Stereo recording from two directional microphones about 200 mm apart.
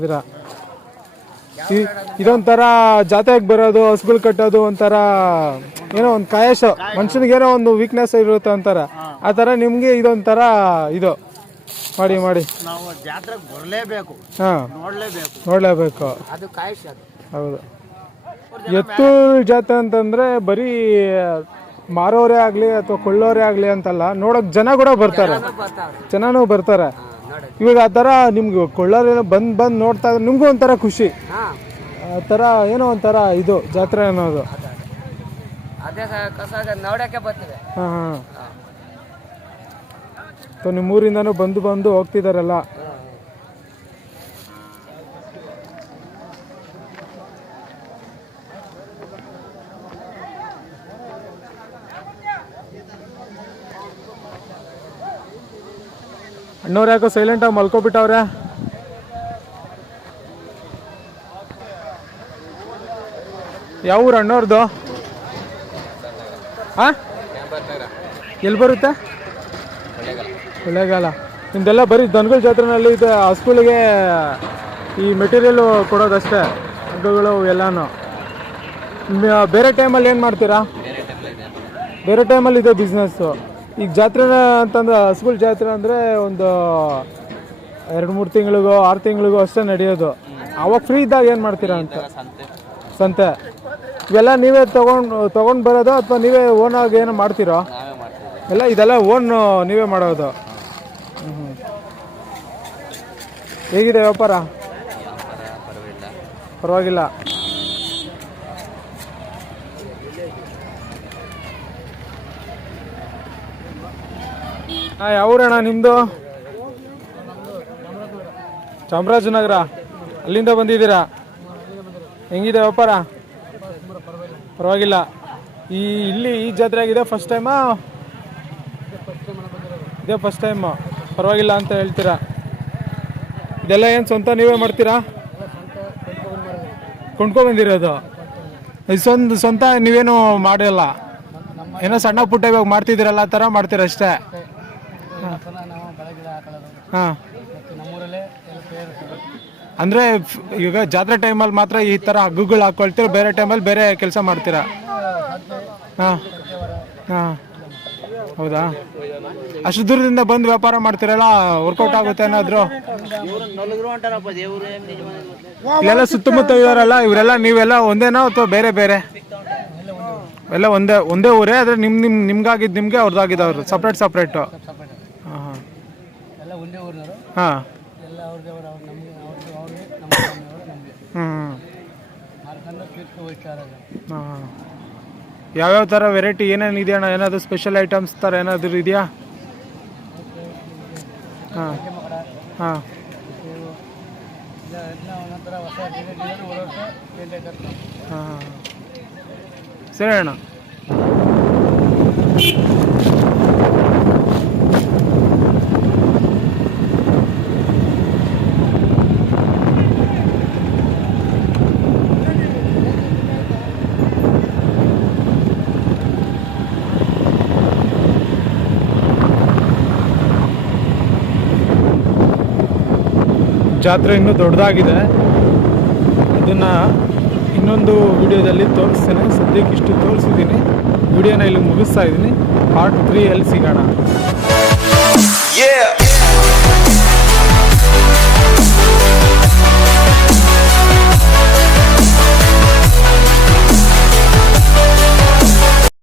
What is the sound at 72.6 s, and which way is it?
Speech, 25° left (ahead or behind).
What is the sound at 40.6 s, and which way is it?
Speech, 10° left (ahead or behind).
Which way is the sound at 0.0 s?
5° left (ahead or behind).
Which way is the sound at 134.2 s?
30° right (ahead or behind).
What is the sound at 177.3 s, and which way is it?
Speech, 5° left (ahead or behind).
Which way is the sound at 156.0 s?
25° right (ahead or behind).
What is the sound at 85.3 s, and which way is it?
Speech, 40° left (ahead or behind).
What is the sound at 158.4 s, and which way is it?
A man's voice, 25° right (ahead or behind).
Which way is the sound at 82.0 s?
25° left (ahead or behind).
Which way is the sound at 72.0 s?
20° left (ahead or behind).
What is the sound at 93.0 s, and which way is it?
Speech, 20° left (ahead or behind).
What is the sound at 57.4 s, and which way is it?
A man's voice, 10° left (ahead or behind).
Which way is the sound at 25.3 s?
10° right (ahead or behind).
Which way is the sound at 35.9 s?
Centre (ahead or behind).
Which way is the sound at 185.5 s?
5° left (ahead or behind).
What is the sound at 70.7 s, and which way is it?
Speech, 10° left (ahead or behind).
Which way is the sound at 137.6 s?
35° right (ahead or behind).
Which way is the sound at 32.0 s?
20° left (ahead or behind).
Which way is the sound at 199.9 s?
5° left (ahead or behind).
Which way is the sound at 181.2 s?
5° left (ahead or behind).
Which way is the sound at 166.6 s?
10° left (ahead or behind).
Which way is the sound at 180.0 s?
10° left (ahead or behind).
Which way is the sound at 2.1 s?
10° left (ahead or behind).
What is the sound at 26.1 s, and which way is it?
Speech, 10° left (ahead or behind).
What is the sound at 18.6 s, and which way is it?
Speech, 10° left (ahead or behind).